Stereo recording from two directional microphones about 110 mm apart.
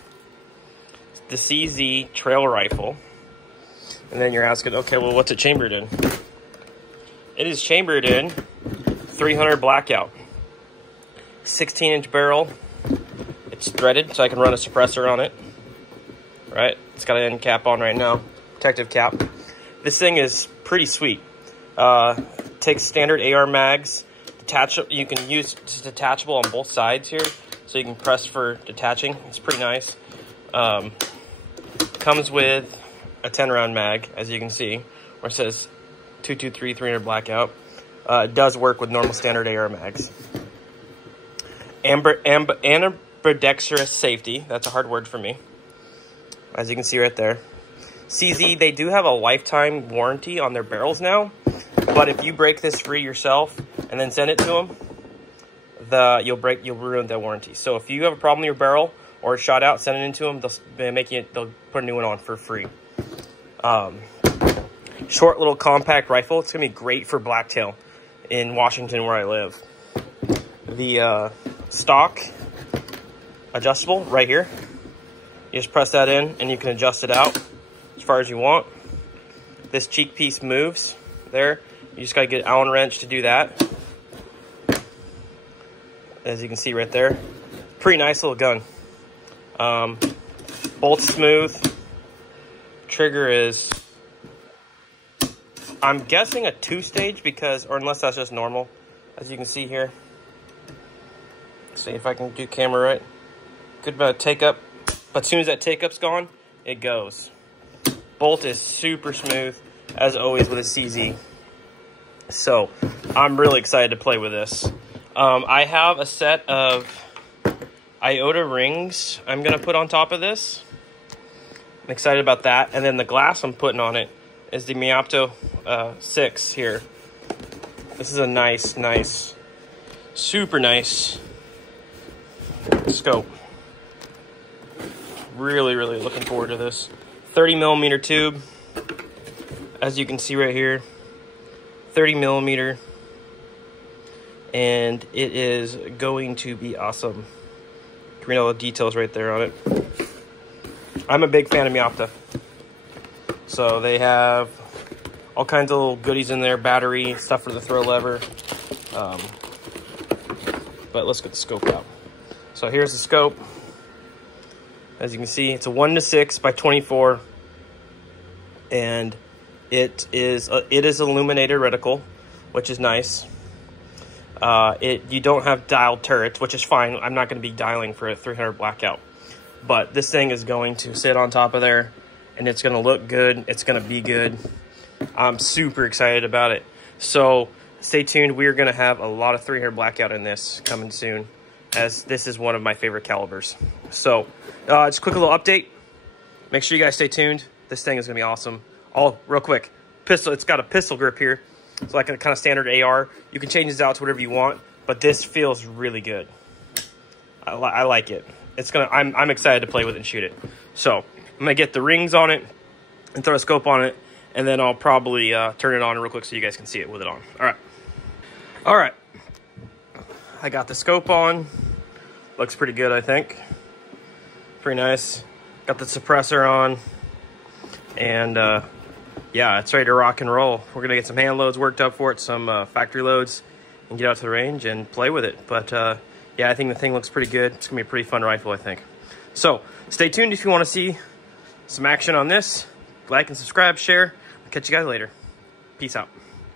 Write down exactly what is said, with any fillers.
the C Z trail rifle. And then you're asking, okay, well, what's it chambered in? It is chambered in three hundred Blackout. sixteen inch barrel. It's threaded, so I can run a suppressor on it. Right? It's got an end cap on right now. Protective cap. This thing is pretty sweet. Uh, takes standard A R mags. Detach, you can use it's detachable on both sides here, so you can press for detaching. It's pretty nice. Um, comes with a ten round mag, as you can see, where it says two two three three hundred Blackout. Uh, it does work with normal standard A R mags. Amber, amb, ambidextrous safety. That's a hard word for me. As you can see right there. C Z, they do have a lifetime warranty on their barrels now. But if you break this free yourself and then send it to them, the you'll break you'll ruin that warranty. So if you have a problem with your barrel or it's shot out, send it into them. They'll make it. They'll put a new one on for free. Um, short little compact rifle. It's gonna be great for blacktail in Washington where I live. The uh, stock adjustable right here. You just press that in and you can adjust it out as far as you want. This cheek piece moves there. You just gotta get an Allen wrench to do that. As you can see right there. Pretty nice little gun. Um, bolt smooth. Trigger is, I'm guessing a two stage because, or unless that's just normal, as you can see here. Let's see if I can do camera right. Good amount of take up, but as soon as that take up's gone, it goes. Bolt is super smooth, as always with a C Z. So I'm really excited to play with this. Um, I have a set of iota rings I'm gonna put on top of this. I'm excited about that. And then the glass I'm putting on it is the Meopto uh, six here. This is a nice, nice, super nice scope. Really, really looking forward to this. thirty millimeter tube, as you can see right here. thirty millimeter, and it is going to be awesome. You can read all the details right there on it. I'm a big fan of Meopta. So they have all kinds of little goodies in there, battery, stuff for the throw lever. Um, but let's get the scope out. So here's the scope. As you can see, it's a one to six by twenty-four, and it is a, it is illuminated reticle, which is nice. Uh, it you don't have dialed turrets, which is fine. I'm not going to be dialing for a three hundred Blackout, but this thing is going to sit on top of there, and it's going to look good. It's going to be good. I'm super excited about it. So stay tuned. We're going to have a lot of three hundred Blackout in this coming soon, as this is one of my favorite calibers. So uh, just a quick little update. Make sure you guys stay tuned. This thing is going to be awesome. Oh, real quick, pistol. It's got a pistol grip here. It's like a kind of standard A R. You can change this out to whatever you want, but this feels really good. I, li I like it. It's gonna. I'm I'm excited to play with it and shoot it. So I'm gonna get the rings on it and throw a scope on it, and then I'll probably uh, turn it on real quick so you guys can see it with it on. All right. All right. I got the scope on. Looks pretty good, I think. Pretty nice. Got the suppressor on, and uh, yeah, it's ready to rock and roll. We're gonna get some hand loads worked up for it, some uh, factory loads, and get out to the range and play with it. But uh, yeah, I think the thing looks pretty good. It's gonna be a pretty fun rifle, I think. So stay tuned if you want to see some action on this. Like and subscribe, share. I'll catch you guys later. Peace out.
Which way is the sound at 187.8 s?
20° left (ahead or behind).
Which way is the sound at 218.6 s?
5° left (ahead or behind).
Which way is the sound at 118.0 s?
10° right (ahead or behind).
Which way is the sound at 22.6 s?
20° left (ahead or behind).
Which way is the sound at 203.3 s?
35° left (ahead or behind).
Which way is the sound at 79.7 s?
20° left (ahead or behind).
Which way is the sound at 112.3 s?
25° left (ahead or behind).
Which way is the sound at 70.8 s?
35° left (ahead or behind).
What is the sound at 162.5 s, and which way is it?
Speech, 35° left (ahead or behind).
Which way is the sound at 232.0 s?
30° left (ahead or behind).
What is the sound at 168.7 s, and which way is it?
Speech, 25° left (ahead or behind).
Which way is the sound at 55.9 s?
20° left (ahead or behind).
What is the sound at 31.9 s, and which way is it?
Speech, 15° left (ahead or behind).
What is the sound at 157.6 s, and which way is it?
Speech, 40° left (ahead or behind).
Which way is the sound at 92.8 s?
15° left (ahead or behind).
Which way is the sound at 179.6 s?
20° left (ahead or behind).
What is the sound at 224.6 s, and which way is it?
Speech, 10° left (ahead or behind).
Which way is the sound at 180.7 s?
35° left (ahead or behind).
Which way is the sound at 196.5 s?
45° left (ahead or behind).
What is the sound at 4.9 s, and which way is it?
Speech, 80° left.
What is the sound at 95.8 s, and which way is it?
Speech, 20° left (ahead or behind).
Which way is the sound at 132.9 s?
15° right (ahead or behind).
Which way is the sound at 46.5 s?
25° left (ahead or behind).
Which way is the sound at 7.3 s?
10° left (ahead or behind).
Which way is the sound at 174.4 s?
20° left (ahead or behind).